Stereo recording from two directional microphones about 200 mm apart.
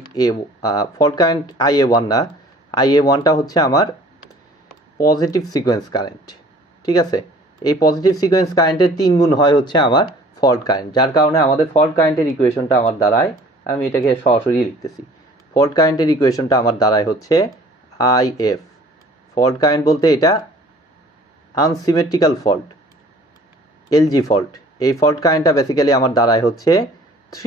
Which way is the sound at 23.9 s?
20° left (ahead or behind).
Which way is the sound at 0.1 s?
20° left (ahead or behind).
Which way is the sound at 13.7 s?
10° left (ahead or behind).